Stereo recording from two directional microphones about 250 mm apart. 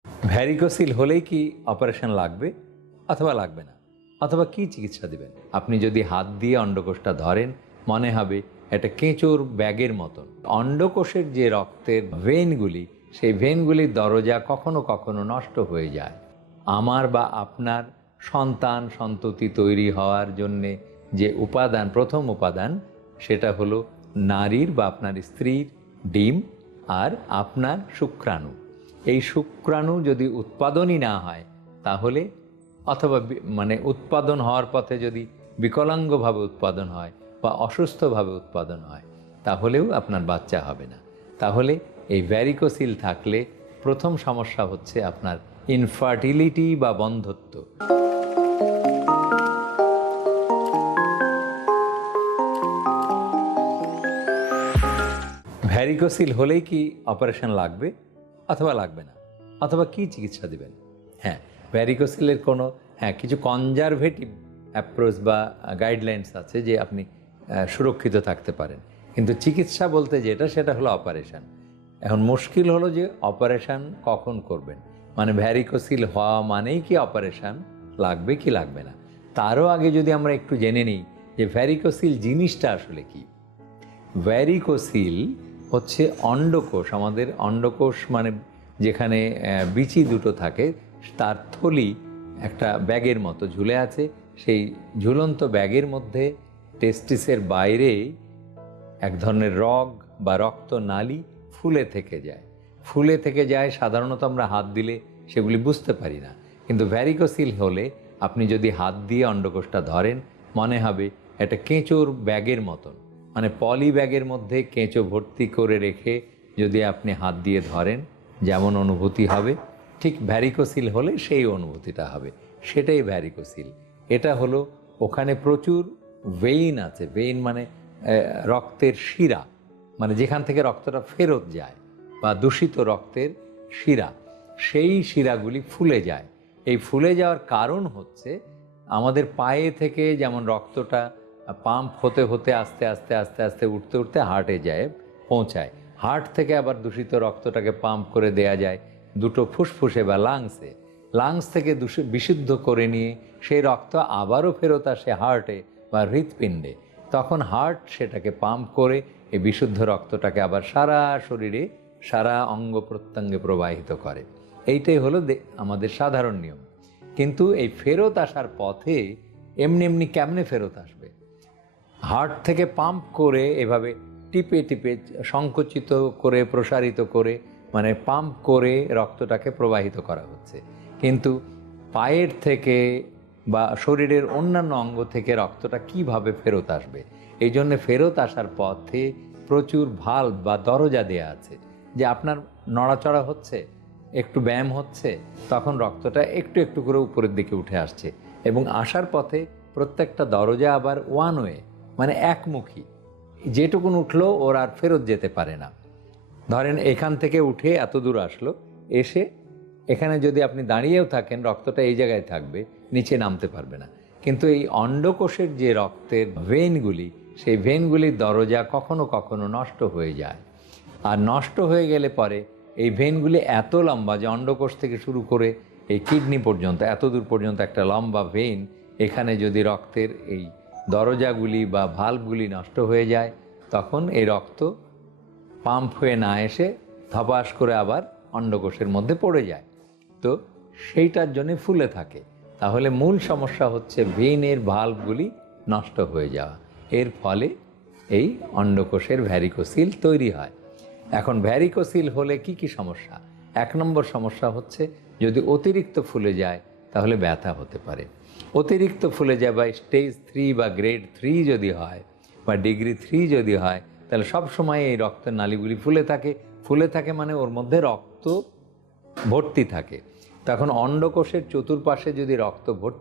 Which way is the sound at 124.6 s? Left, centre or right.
Right.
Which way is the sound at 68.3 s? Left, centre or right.
Centre.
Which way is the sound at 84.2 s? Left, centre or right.
Centre.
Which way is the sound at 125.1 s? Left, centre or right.
Centre.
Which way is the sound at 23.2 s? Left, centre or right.
Centre.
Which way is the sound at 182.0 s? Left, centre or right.
Centre.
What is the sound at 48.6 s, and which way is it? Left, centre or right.
Music, centre.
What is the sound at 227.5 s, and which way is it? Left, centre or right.
Speech, centre.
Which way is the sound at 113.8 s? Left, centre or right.
Centre.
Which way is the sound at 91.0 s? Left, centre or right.
Centre.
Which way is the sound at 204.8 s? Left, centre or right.
Centre.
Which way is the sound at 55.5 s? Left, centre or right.
Centre.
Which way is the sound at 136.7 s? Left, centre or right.
Centre.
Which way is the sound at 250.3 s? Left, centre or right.
Centre.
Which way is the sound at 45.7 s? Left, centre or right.
Centre.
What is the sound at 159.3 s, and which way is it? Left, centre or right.
Speech, centre.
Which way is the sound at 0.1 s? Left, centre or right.
Centre.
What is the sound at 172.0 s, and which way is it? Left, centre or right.
Speech, centre.